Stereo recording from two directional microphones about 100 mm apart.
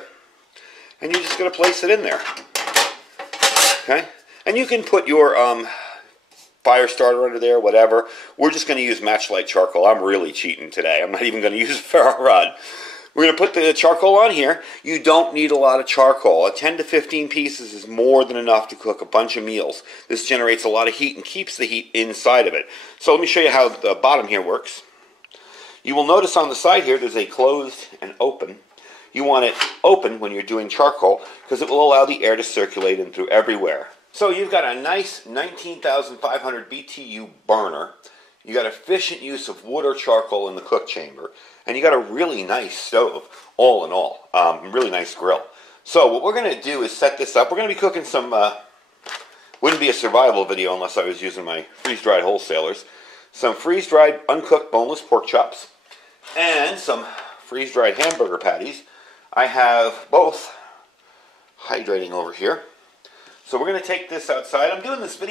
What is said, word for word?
And you're just going to place it in there. Okay? And you can put your um, fire starter under there, whatever. We're just going to use Matchlite charcoal. I'm really cheating today. I'm not even going to use a ferro rod. We're going to put the charcoal on here. You don't need a lot of charcoal. A ten to fifteen pieces is more than enough to cook a bunch of meals. This generates a lot of heat and keeps the heat inside of it. So let me show you how the bottom here works. You will notice on the side here there's a closed and open. You want it open when you're doing charcoal because it will allow the air to circulate in through everywhere. So you've got a nice nineteen thousand five hundred B T U burner. You got efficient use of wood or charcoal in the cook chamber. And you got a really nice stove, all in all. Um, really nice grill. So what we're going to do is set this up. We're going to be cooking some, uh, wouldn't be a survival video unless I was using my freeze-dried wholesalers. Some freeze-dried uncooked boneless pork chops. And some freeze-dried hamburger patties. I have both hydrating over here. So we're going to take this outside. I'm doing this video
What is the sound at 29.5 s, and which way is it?
Speech, centre (ahead or behind).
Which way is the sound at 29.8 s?
15° left (ahead or behind).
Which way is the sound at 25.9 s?
5° left (ahead or behind).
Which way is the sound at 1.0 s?
5° left (ahead or behind).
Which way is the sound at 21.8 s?
5° left (ahead or behind).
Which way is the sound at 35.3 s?
25° left (ahead or behind).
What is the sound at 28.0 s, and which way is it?
Speech, 30° left (ahead or behind).